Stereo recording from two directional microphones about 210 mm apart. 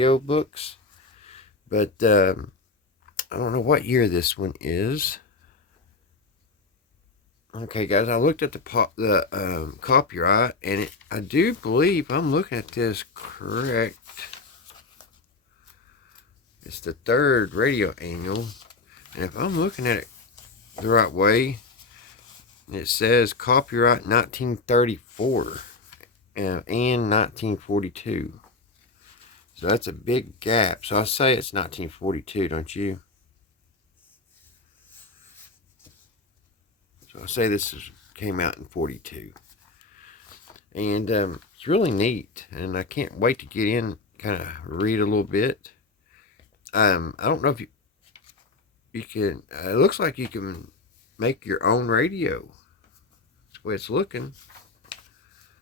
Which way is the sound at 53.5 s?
55° left (ahead or behind).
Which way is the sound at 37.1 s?
35° left (ahead or behind).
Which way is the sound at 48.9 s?
45° left (ahead or behind).